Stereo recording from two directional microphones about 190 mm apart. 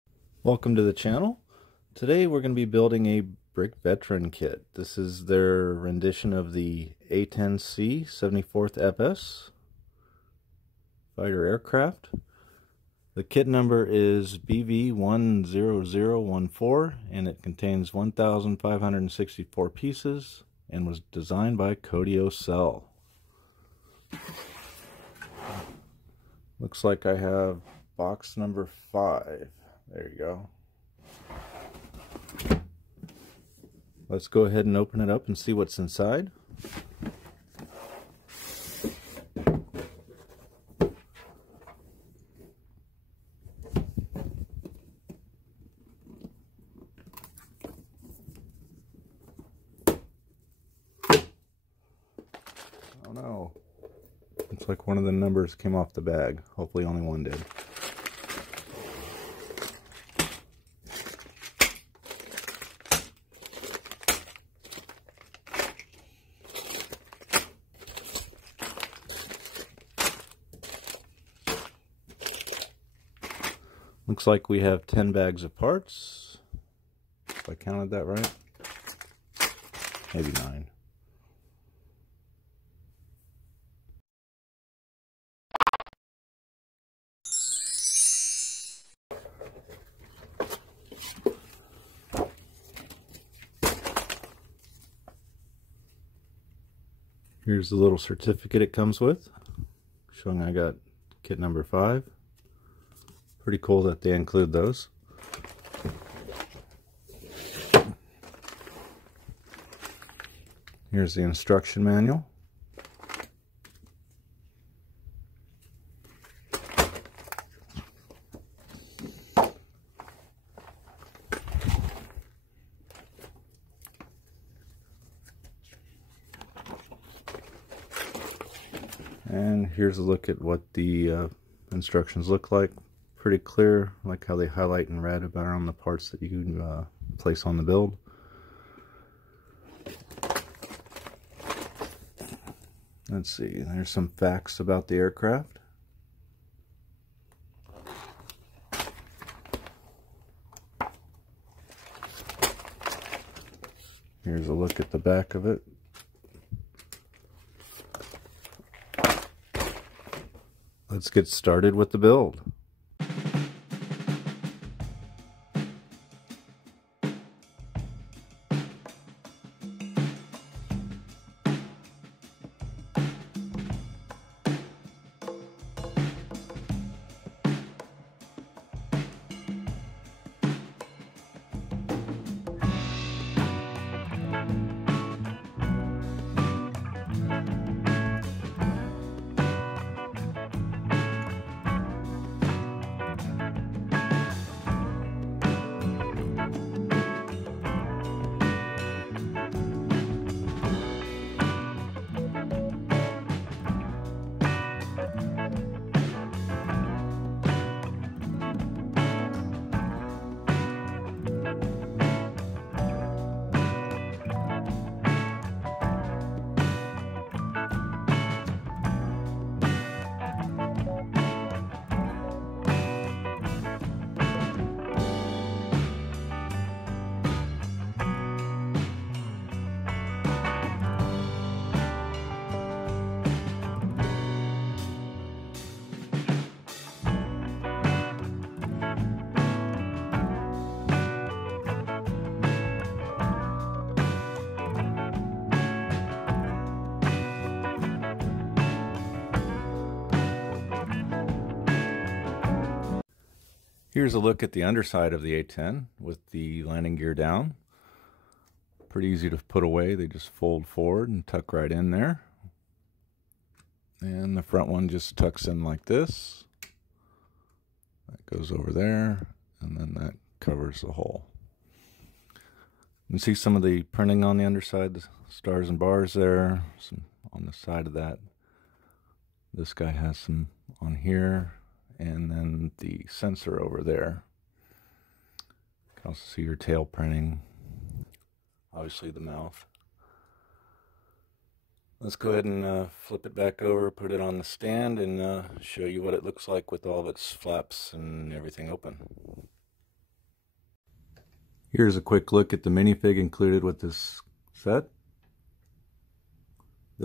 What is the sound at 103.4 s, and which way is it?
Speech, 25° left (ahead or behind).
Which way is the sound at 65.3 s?
Centre (ahead or behind).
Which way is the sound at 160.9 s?
20° left (ahead or behind).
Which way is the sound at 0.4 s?
25° left (ahead or behind).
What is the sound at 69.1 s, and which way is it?
Crumpling, 25° right (ahead or behind).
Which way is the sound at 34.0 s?
25° left (ahead or behind).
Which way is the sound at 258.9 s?
55° left (ahead or behind).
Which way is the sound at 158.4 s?
10° right (ahead or behind).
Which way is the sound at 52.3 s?
5° left (ahead or behind).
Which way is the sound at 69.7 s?
Centre (ahead or behind).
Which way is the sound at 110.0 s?
10° left (ahead or behind).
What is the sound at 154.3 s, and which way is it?
Speech, 15° left (ahead or behind).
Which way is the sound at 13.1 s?
35° left (ahead or behind).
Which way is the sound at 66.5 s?
25° right (ahead or behind).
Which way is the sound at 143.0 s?
15° left (ahead or behind).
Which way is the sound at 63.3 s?
25° right (ahead or behind).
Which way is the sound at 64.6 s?
25° right (ahead or behind).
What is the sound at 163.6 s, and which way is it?
Music, centre (ahead or behind).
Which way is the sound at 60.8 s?
20° right (ahead or behind).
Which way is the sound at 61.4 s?
Centre (ahead or behind).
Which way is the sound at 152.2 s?
Centre (ahead or behind).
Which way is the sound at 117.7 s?
15° left (ahead or behind).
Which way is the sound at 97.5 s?
30° left (ahead or behind).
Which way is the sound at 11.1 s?
25° left (ahead or behind).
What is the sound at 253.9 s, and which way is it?
Speech, 45° left (ahead or behind).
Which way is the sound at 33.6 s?
10° left (ahead or behind).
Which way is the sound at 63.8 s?
5° right (ahead or behind).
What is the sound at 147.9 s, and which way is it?
Biting, 5° left (ahead or behind).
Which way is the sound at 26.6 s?
25° left (ahead or behind).